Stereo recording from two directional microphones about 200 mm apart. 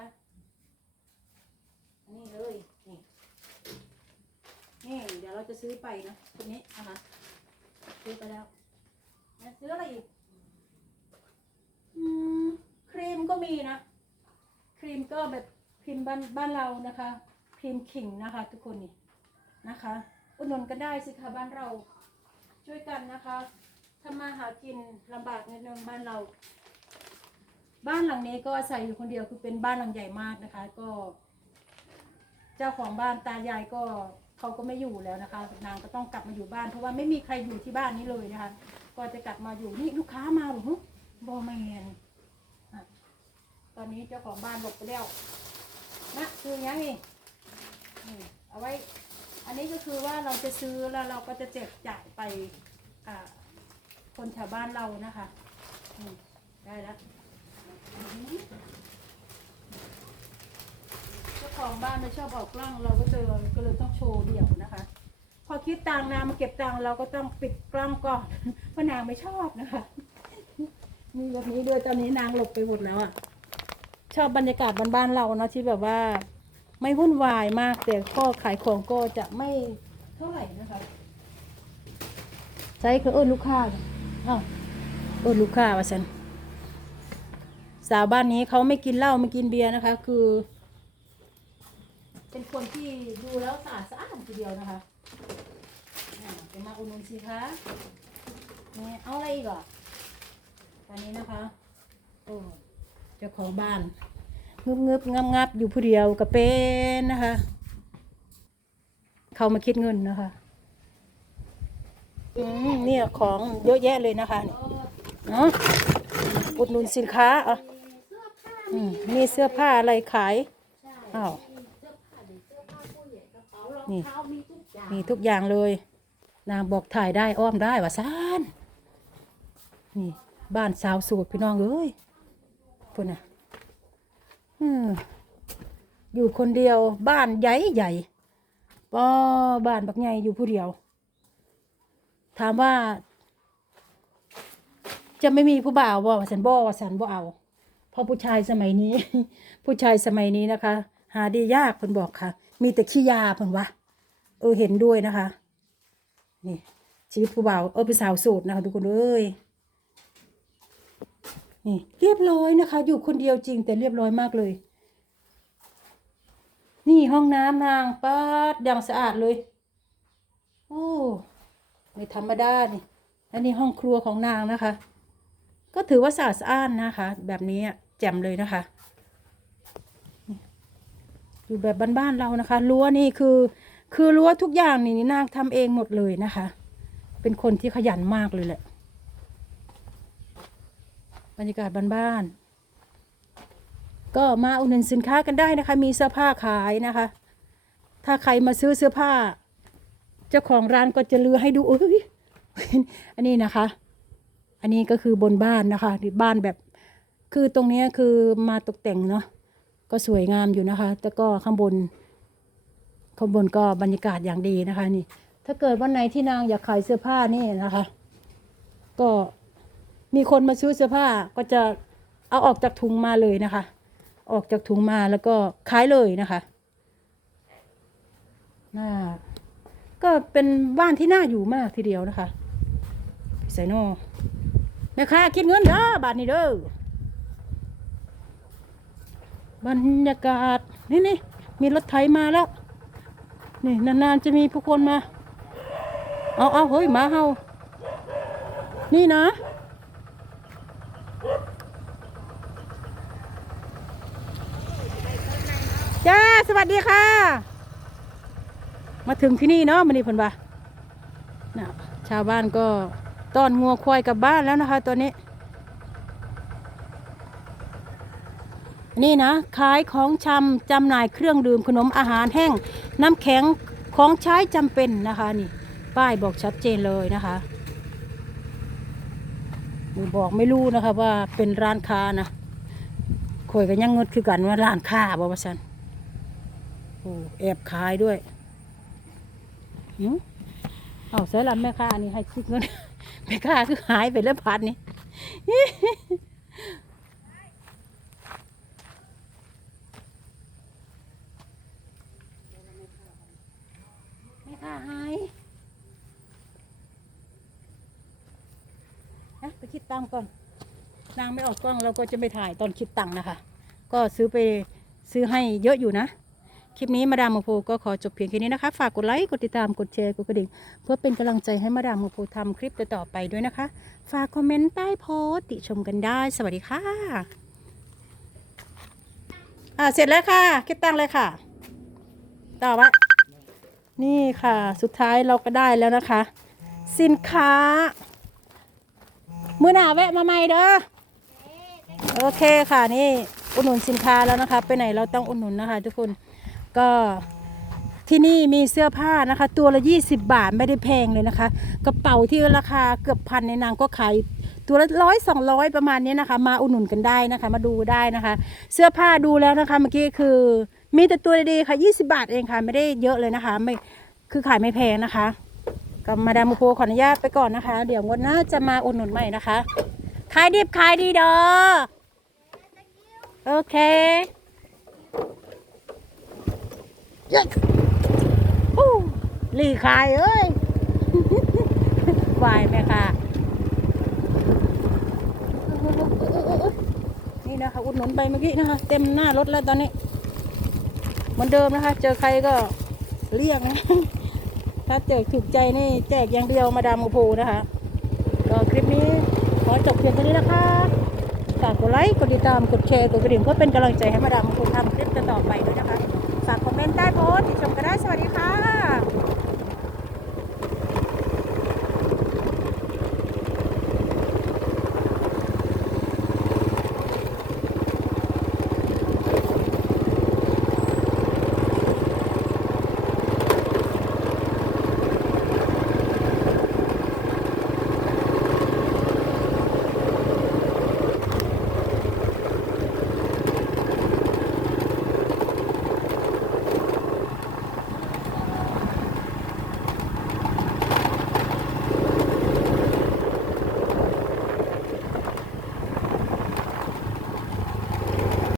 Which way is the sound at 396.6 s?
Centre (ahead or behind).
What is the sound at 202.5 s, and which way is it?
A woman's voice, 15° right (ahead or behind).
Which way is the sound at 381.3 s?
15° left (ahead or behind).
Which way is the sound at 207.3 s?
20° right (ahead or behind).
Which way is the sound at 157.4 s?
10° right (ahead or behind).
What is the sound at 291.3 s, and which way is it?
Speech, 25° left (ahead or behind).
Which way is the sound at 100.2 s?
5° right (ahead or behind).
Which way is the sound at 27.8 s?
5° right (ahead or behind).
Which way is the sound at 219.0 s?
25° right (ahead or behind).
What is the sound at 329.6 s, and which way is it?
A woman's voice, centre (ahead or behind).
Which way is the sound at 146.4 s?
15° right (ahead or behind).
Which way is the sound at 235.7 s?
10° right (ahead or behind).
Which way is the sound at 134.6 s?
15° right (ahead or behind).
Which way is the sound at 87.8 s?
Centre (ahead or behind).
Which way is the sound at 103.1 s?
55° right (ahead or behind).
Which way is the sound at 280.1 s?
10° right (ahead or behind).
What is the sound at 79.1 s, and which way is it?
Speech, 15° left (ahead or behind).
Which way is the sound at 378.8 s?
5° right (ahead or behind).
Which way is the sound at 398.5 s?
10° left (ahead or behind).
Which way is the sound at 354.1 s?
20° right (ahead or behind).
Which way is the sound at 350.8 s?
25° right (ahead or behind).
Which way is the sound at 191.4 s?
Centre (ahead or behind).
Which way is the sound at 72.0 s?
45° right (ahead or behind).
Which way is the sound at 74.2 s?
35° right (ahead or behind).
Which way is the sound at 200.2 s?
50° right (ahead or behind).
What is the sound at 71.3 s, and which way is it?
Speech, 25° right (ahead or behind).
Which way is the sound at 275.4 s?
55° left (ahead or behind).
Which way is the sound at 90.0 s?
60° right (ahead or behind).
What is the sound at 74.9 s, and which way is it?
A woman's voice, 15° right (ahead or behind).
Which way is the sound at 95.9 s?
10° right (ahead or behind).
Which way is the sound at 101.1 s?
10° right (ahead or behind).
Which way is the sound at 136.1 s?
15° right (ahead or behind).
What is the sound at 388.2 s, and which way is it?
Speech, 30° left (ahead or behind).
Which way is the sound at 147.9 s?
40° right (ahead or behind).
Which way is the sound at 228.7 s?
20° left (ahead or behind).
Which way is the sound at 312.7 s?
20° right (ahead or behind).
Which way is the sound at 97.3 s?
5° right (ahead or behind).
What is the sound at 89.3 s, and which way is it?
A woman's voice, 20° right (ahead or behind).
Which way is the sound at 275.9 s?
Centre (ahead or behind).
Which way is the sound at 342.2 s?
Centre (ahead or behind).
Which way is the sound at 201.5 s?
45° right (ahead or behind).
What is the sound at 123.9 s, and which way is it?
Speech, centre (ahead or behind).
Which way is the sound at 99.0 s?
5° right (ahead or behind).